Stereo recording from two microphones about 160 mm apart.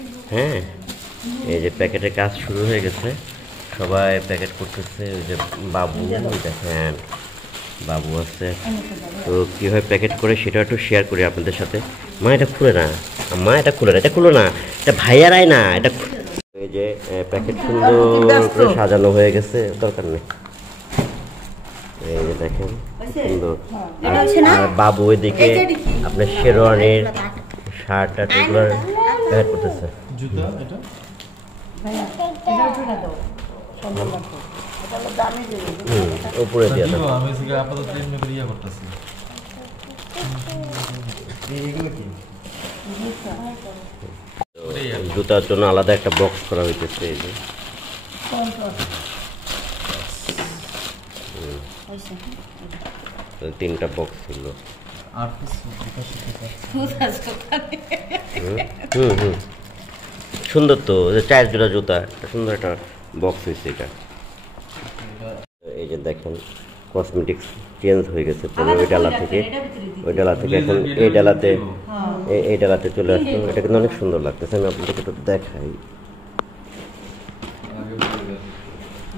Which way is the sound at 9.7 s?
Centre (ahead or behind).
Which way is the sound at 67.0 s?
15° right (ahead or behind).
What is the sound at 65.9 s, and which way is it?
Shuffling cards, 15° right (ahead or behind).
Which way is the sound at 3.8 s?
Centre (ahead or behind).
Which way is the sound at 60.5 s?
Centre (ahead or behind).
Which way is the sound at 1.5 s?
5° right (ahead or behind).